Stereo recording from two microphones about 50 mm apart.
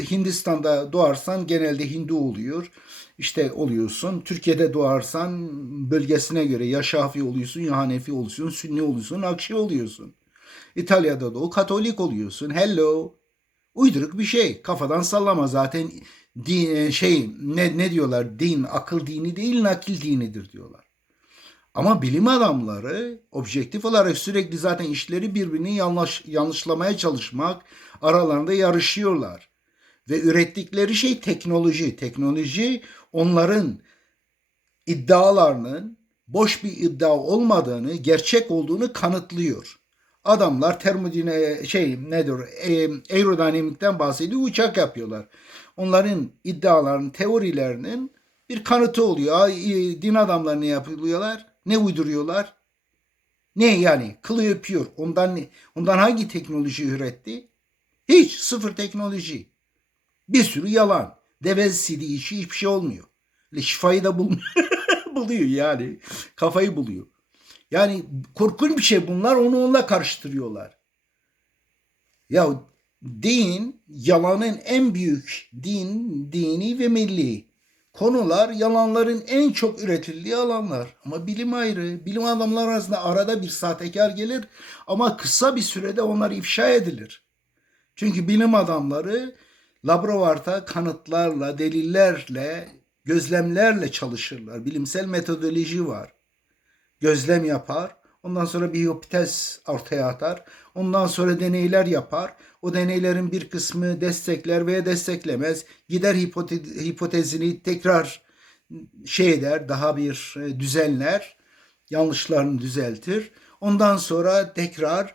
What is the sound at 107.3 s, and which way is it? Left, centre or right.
Speech, centre.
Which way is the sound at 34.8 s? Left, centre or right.
Centre.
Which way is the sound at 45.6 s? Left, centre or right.
Right.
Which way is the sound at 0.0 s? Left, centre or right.
Centre.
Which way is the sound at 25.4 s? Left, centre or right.
Centre.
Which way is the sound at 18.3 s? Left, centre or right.
Centre.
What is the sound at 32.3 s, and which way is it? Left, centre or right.
Speech, right.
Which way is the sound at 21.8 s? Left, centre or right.
Right.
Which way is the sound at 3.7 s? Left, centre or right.
Right.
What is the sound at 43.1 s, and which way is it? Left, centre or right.
Speech, right.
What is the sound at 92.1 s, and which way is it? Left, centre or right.
Speech, centre.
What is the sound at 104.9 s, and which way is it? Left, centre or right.
Speech, centre.